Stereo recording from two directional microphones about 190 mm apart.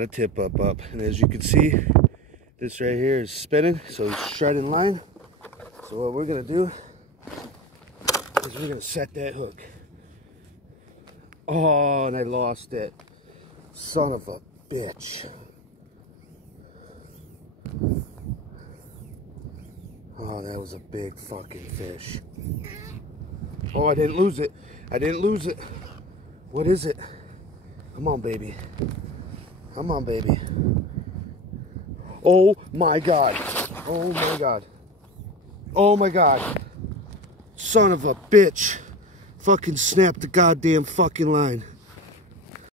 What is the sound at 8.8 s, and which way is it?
Speech, 45° right (ahead or behind).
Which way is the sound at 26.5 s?
35° right (ahead or behind).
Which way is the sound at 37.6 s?
40° right (ahead or behind).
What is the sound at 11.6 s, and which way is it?
Speech, 45° right (ahead or behind).